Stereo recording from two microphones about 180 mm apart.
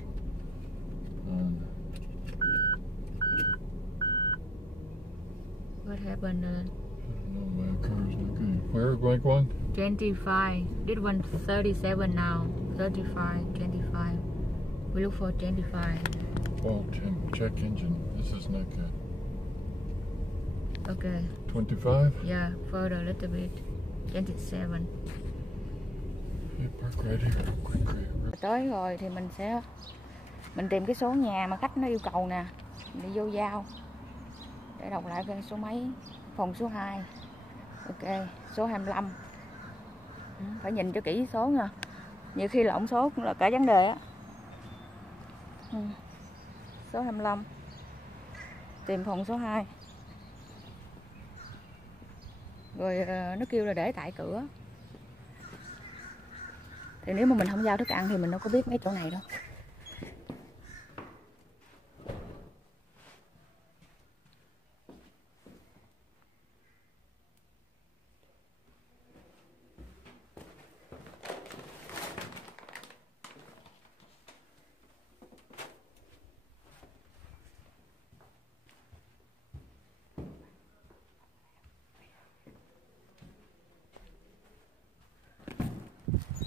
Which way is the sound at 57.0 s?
Centre (ahead or behind).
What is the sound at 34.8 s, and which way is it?
Speech, 5° right (ahead or behind).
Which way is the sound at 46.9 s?
20° left (ahead or behind).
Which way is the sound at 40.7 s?
10° left (ahead or behind).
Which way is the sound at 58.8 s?
20° left (ahead or behind).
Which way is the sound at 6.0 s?
5° right (ahead or behind).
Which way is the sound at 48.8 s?
Centre (ahead or behind).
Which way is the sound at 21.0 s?
5° right (ahead or behind).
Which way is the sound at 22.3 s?
5° right (ahead or behind).